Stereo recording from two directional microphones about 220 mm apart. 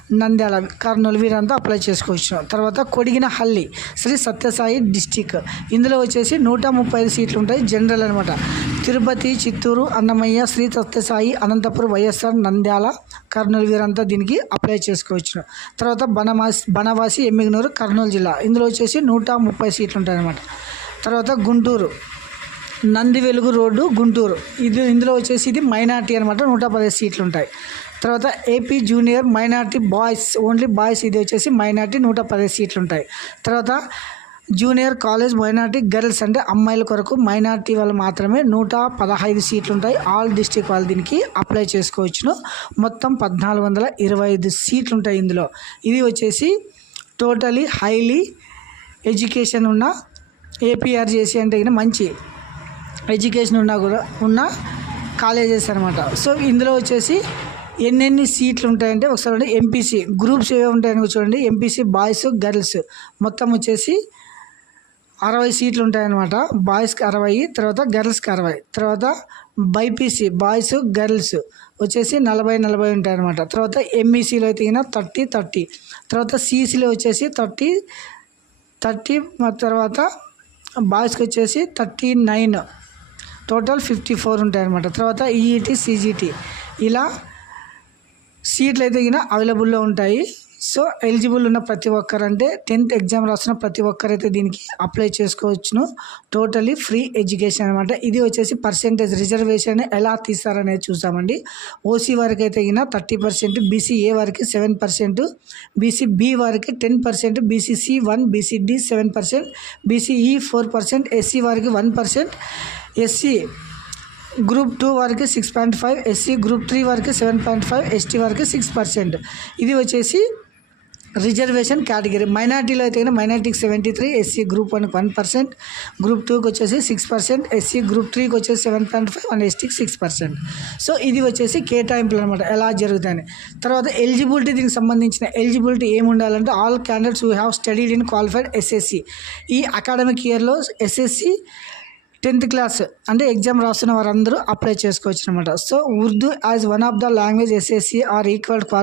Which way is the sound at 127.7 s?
40° right (ahead or behind).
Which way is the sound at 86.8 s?
40° right (ahead or behind).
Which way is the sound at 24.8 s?
40° right (ahead or behind).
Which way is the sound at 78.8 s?
45° right (ahead or behind).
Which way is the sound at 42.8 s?
45° right (ahead or behind).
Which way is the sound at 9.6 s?
45° right (ahead or behind).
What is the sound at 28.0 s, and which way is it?
Speech, 45° right (ahead or behind).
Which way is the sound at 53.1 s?
45° right (ahead or behind).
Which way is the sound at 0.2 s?
45° right (ahead or behind).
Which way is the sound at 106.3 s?
40° right (ahead or behind).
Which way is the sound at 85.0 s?
45° right (ahead or behind).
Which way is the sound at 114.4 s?
40° right (ahead or behind).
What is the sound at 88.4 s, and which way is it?
Speech, 40° right (ahead or behind).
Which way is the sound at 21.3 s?
45° right (ahead or behind).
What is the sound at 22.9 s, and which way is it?
Speech, 45° right (ahead or behind).